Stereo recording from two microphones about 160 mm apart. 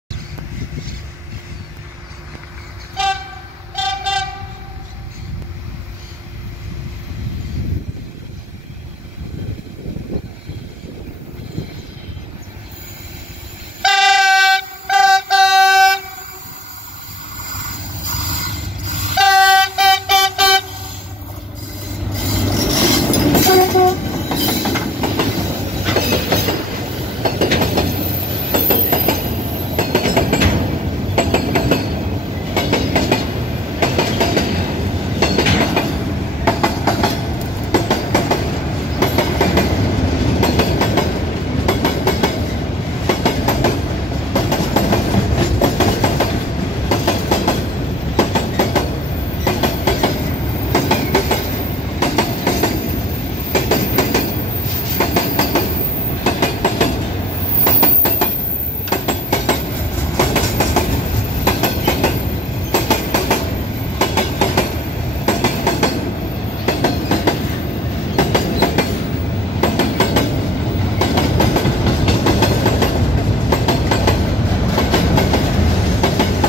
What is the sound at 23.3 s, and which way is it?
Train, 50° left (ahead or behind).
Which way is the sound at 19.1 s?
5° right (ahead or behind).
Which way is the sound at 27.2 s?
60° right (ahead or behind).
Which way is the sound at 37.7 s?
45° left (ahead or behind).